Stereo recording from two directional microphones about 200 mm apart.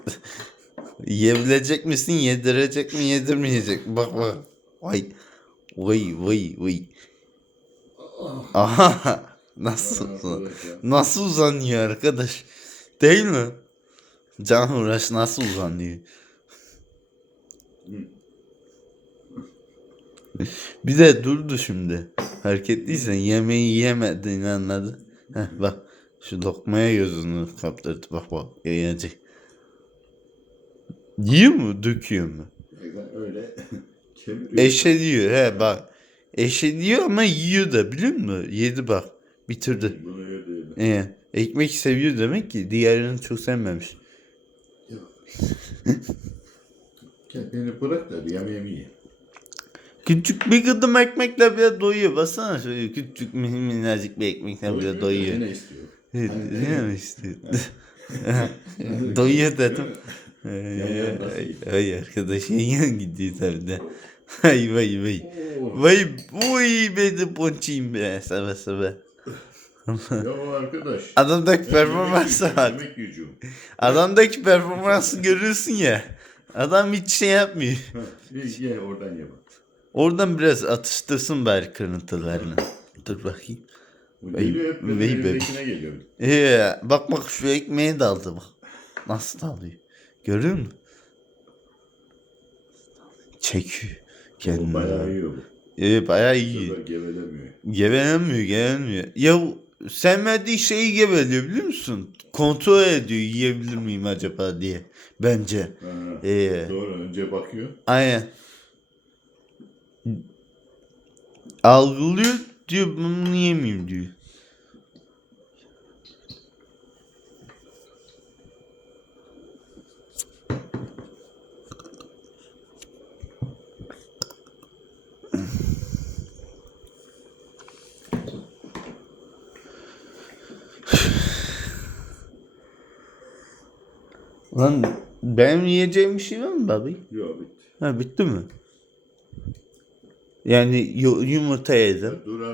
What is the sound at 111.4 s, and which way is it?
Speech, centre (ahead or behind).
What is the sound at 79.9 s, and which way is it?
A man's voice, centre (ahead or behind).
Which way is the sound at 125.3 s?
10° right (ahead or behind).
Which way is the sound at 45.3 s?
20° right (ahead or behind).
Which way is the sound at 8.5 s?
Centre (ahead or behind).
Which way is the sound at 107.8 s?
Centre (ahead or behind).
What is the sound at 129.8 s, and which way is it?
Wheeze, 5° right (ahead or behind).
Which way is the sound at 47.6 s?
15° right (ahead or behind).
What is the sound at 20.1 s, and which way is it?
Speech, 10° right (ahead or behind).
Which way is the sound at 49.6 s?
5° right (ahead or behind).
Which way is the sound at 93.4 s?
Centre (ahead or behind).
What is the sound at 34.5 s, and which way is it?
Speech, 5° right (ahead or behind).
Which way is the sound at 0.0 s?
Centre (ahead or behind).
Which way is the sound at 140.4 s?
10° right (ahead or behind).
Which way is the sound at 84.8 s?
5° left (ahead or behind).